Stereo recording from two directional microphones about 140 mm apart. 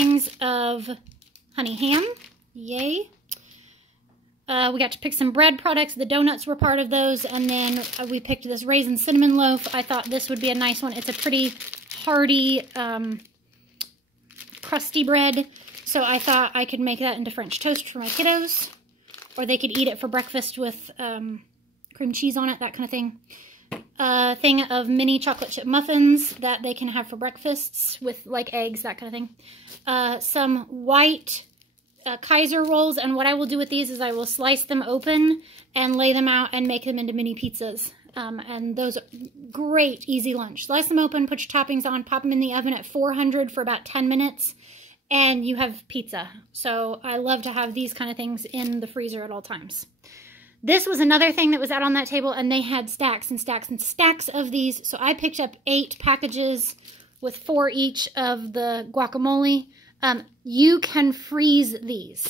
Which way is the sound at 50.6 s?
15° right (ahead or behind).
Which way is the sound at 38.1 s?
35° right (ahead or behind).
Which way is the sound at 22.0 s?
75° right (ahead or behind).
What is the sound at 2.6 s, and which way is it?
Speech, 55° right (ahead or behind).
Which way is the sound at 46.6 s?
50° right (ahead or behind).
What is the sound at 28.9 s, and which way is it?
A woman's voice, 30° right (ahead or behind).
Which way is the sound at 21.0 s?
60° right (ahead or behind).